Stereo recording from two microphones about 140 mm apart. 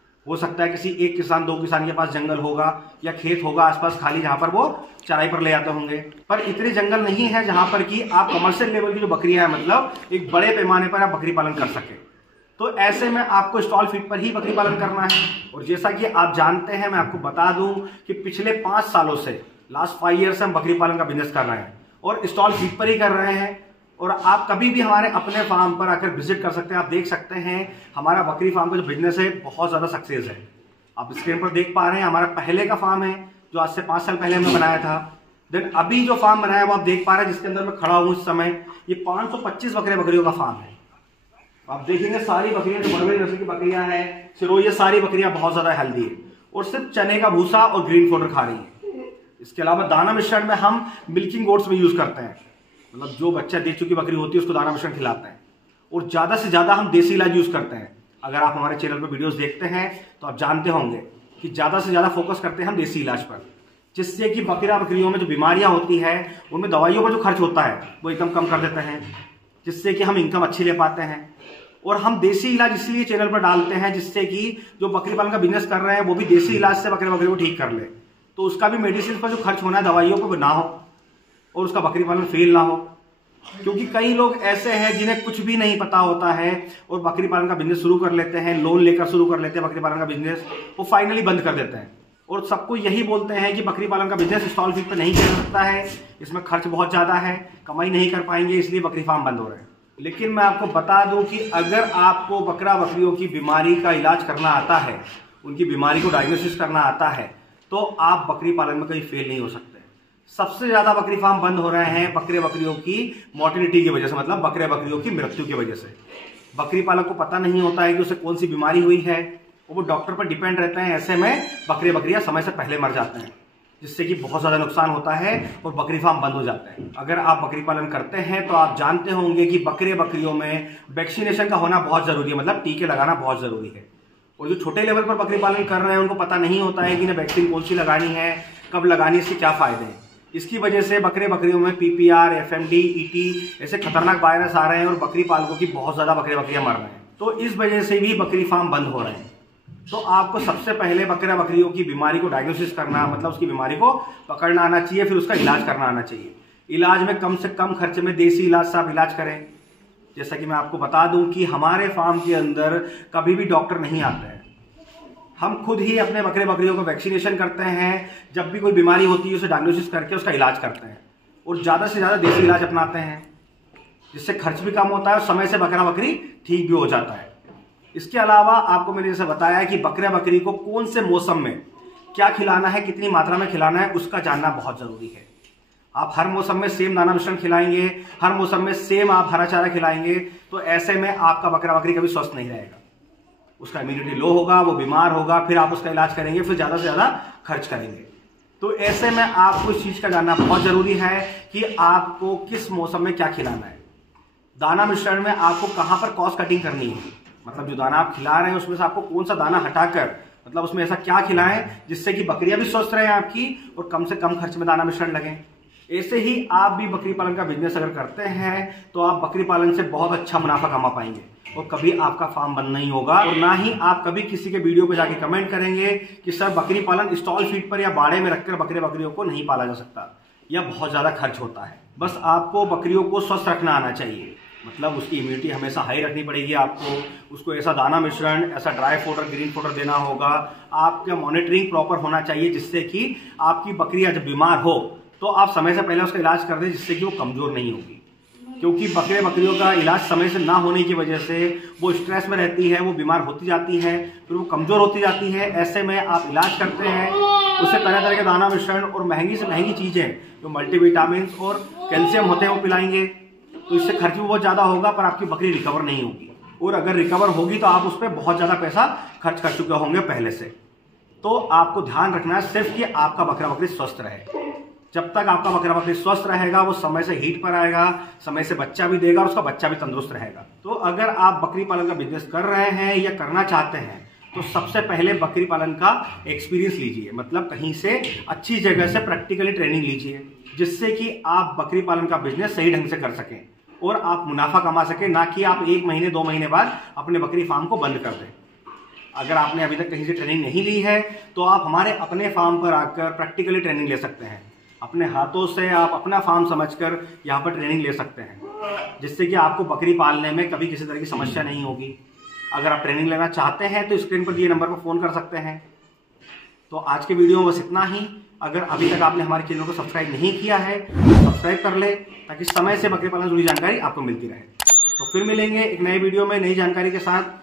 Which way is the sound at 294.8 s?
30° left (ahead or behind).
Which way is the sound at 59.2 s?
30° left (ahead or behind).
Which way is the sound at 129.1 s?
30° left (ahead or behind).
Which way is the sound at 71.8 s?
25° left (ahead or behind).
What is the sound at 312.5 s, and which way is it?
A man's voice, 30° left (ahead or behind).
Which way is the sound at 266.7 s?
20° left (ahead or behind).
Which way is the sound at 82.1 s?
20° left (ahead or behind).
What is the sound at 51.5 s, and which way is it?
A man's voice, 30° left (ahead or behind).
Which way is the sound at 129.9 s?
20° left (ahead or behind).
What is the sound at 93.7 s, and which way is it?
A man's voice, 15° left (ahead or behind).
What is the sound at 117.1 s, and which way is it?
A man's voice, 20° left (ahead or behind).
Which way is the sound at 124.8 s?
10° left (ahead or behind).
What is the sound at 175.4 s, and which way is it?
A man's voice, 35° left (ahead or behind).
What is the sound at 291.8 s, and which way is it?
A man's voice, 15° left (ahead or behind).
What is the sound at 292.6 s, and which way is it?
A man's voice, 30° left (ahead or behind).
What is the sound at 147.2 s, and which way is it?
A man's voice, 15° left (ahead or behind).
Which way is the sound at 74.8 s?
20° left (ahead or behind).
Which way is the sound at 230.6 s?
35° left (ahead or behind).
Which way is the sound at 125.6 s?
25° left (ahead or behind).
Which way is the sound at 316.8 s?
35° left (ahead or behind).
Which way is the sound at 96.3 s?
15° left (ahead or behind).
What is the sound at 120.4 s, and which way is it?
A man's voice, 15° left (ahead or behind).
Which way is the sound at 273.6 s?
30° left (ahead or behind).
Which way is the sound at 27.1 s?
20° left (ahead or behind).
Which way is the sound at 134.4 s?
25° left (ahead or behind).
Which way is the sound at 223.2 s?
5° left (ahead or behind).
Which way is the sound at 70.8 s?
10° left (ahead or behind).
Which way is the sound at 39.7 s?
25° left (ahead or behind).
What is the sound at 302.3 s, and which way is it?
A man's voice, 40° left (ahead or behind).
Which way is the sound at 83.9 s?
20° left (ahead or behind).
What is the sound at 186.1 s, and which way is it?
A man's voice, 25° left (ahead or behind).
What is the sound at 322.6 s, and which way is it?
Speech, 35° left (ahead or behind).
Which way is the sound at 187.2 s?
25° left (ahead or behind).